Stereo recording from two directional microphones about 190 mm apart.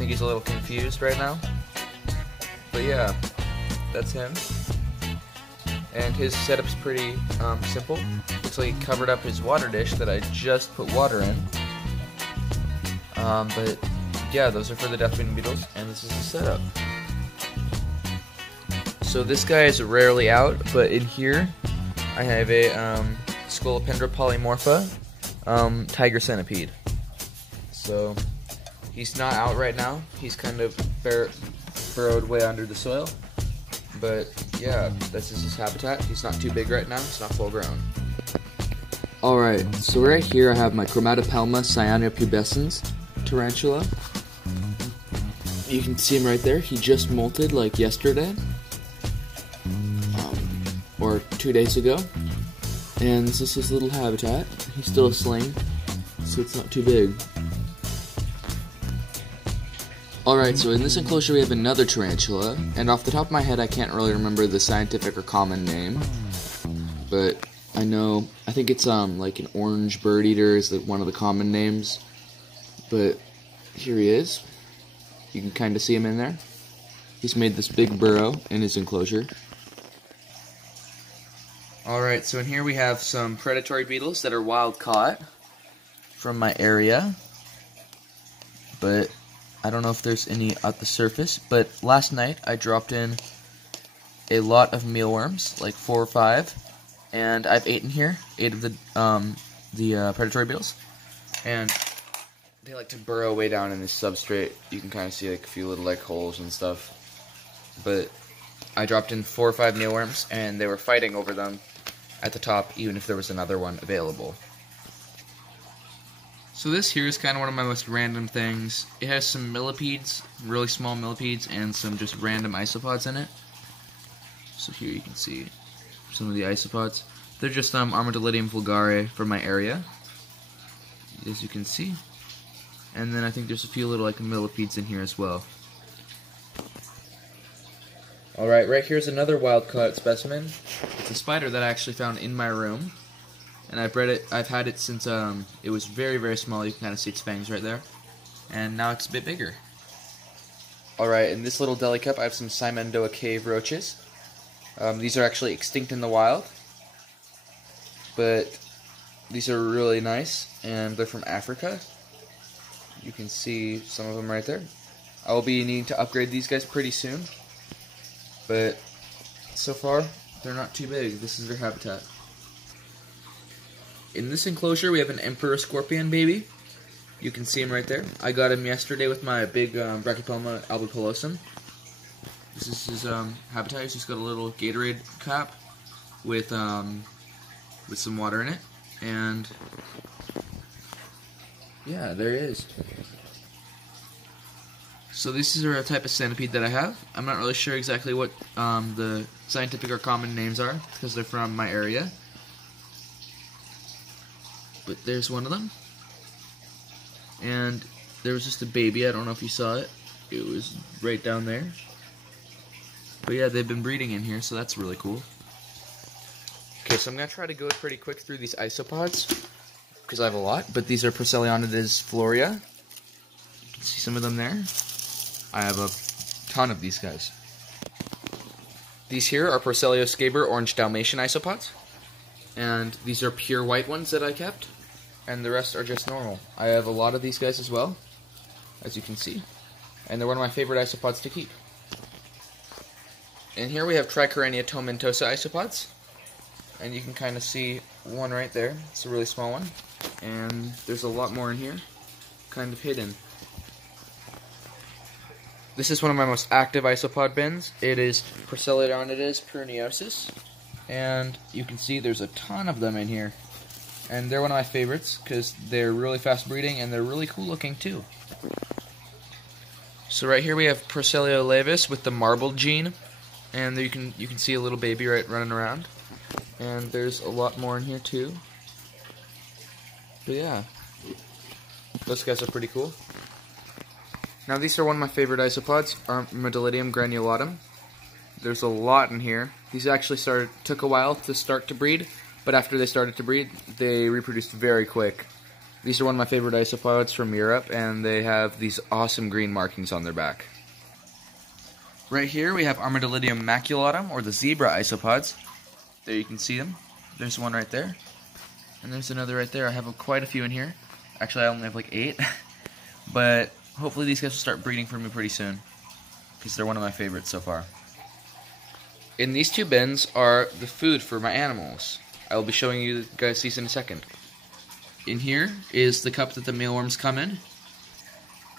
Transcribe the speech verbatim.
think he's a little confused right now. But yeah, that's him. And his setup's pretty um, simple. So he covered up his water dish that I just put water in. Um, but yeah, those are for the death wing beetles, and this is the setup. So this guy is rarely out, but in here I have a um, Scolopendra polymorpha um, tiger centipede. So he's not out right now. He's kind of bur burrowed way under the soil. But yeah, this is his habitat. He's not too big right now. It's not full grown. Alright, so right here I have my Chromatopelma cyanopubescens tarantula. You can see him right there. He just molted like yesterday. Um, or two days ago. And this is his little habitat. He's still a sling, so it's not too big. Alright, so in this enclosure we have another tarantula, and off the top of my head I can't really remember the scientific or common name, but I know, I think it's um like an orange bird eater is like one of the common names, but here he is. You can kind of see him in there. He's made this big burrow in his enclosure. Alright, so in here we have some predatory beetles that are wild caught from my area, but I don't know if there's any at the surface, but last night I dropped in a lot of mealworms, like four or five, and I've eight in here, eight of the um, the uh, predatory beetles, and they like to burrow way down in this substrate. You can kind of see like a few little like holes and stuff, but I dropped in four or five mealworms, and they were fighting over them at the top, even if there was another one available. So this here is kind of one of my most random things. It has some millipedes, really small millipedes, and some just random isopods in it. So here you can see some of the isopods. They're just um, Armadillidium vulgare from my area, as you can see. And then I think there's a few little like millipedes in here as well. Alright, right here's another wild-caught specimen. It's a spider that I actually found in my room. And I've bred it, I've had it since um, it was very, very small. You can kind of see its fangs right there. And now it's a bit bigger. Alright, in this little deli cup I have some Cymendoa cave roaches. Um, these are actually extinct in the wild. But these are really nice, and they're from Africa. You can see some of them right there. I will be needing to upgrade these guys pretty soon. But so far, they're not too big. This is their habitat. In this enclosure, we have an Emperor Scorpion baby. You can see him right there. I got him yesterday with my big um, Brachypelma albicillosum. This is his um, habitat. He's just got a little Gatorade cap with um, with some water in it, and yeah, there he is. So this is a type of centipede that I have. I'm not really sure exactly what um, the scientific or common names are because they're from my area. But there's one of them. And there was just a baby. I don't know if you saw it. It was right down there. But yeah, they've been breeding in here, so that's really cool. Okay, so I'm going to try to go pretty quick through these isopods because I have a lot. But these are Proceleonides florea. You can see some of them there. I have a ton of these guys. These here are Proceleoscaber orange Dalmatian isopods. And these are pure white ones that I kept. And the rest are just normal. I have a lot of these guys as well, as you can see. And they're one of my favorite isopods to keep. And here we have Trichorania tomentosa isopods. And you can kind of see one right there. It's a really small one. And there's a lot more in here, kind of hidden. This is one of my most active isopod bins. It is Proceleonides pruneosus, and you can see there's a ton of them in here. And they're one of my favorites because they're really fast breeding and they're really cool looking too. So right here we have Proceleolaevis with the marbled gene, and there you can you can see a little baby right running around. And there's a lot more in here too. But yeah, those guys are pretty cool. Now these are one of my favorite isopods, Armadillidium granulatum. There's a lot in here. These actually started took a while to start to breed, but after they started to breed, they reproduced very quick. These are one of my favorite isopods from Europe, and they have these awesome green markings on their back. Right here we have Armadillidium maculatum, or the zebra isopods. There you can see them. There's one right there, and there's another right there. I have quite a few in here. Actually, I only have like eight, but hopefully these guys will start breeding for me pretty soon, because they're one of my favorites so far. In these two bins are the food for my animals. I will be showing you guys these in a second. In here is the cup that the mealworms come in.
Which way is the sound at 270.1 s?
5° left (ahead or behind).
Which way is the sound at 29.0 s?
Centre (ahead or behind).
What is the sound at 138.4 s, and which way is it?
Speech, 5° right (ahead or behind).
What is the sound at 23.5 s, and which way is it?
Speech, centre (ahead or behind).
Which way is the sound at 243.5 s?
5° left (ahead or behind).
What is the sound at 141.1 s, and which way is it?
Speech, centre (ahead or behind).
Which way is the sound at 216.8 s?
10° left (ahead or behind).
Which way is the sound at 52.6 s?
Centre (ahead or behind).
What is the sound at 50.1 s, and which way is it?
Music, centre (ahead or behind).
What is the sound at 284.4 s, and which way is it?
Speech, 10° left (ahead or behind).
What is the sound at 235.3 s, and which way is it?
Speech, 5° left (ahead or behind).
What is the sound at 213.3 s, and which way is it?
Speech, 5° left (ahead or behind).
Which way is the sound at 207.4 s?
15° left (ahead or behind).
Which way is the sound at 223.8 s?
5° left (ahead or behind).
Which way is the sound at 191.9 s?
20° left (ahead or behind).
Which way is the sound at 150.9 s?
5° right (ahead or behind).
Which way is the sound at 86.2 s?
25° left (ahead or behind).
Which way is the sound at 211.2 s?
5° left (ahead or behind).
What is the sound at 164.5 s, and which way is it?
Speech, centre (ahead or behind).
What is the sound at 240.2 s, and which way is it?
Speech, 10° left (ahead or behind).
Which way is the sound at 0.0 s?
Centre (ahead or behind).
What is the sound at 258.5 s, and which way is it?
Speech, 5° left (ahead or behind).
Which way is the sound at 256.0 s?
Centre (ahead or behind).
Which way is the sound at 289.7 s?
20° left (ahead or behind).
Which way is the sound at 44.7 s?
Centre (ahead or behind).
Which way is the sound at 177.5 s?
5° left (ahead or behind).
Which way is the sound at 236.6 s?
25° left (ahead or behind).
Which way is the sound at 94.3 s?
25° left (ahead or behind).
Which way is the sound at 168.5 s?
10° left (ahead or behind).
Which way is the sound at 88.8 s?
25° left (ahead or behind).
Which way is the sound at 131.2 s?
5° left (ahead or behind).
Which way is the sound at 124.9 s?
15° left (ahead or behind).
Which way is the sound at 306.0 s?
5° left (ahead or behind).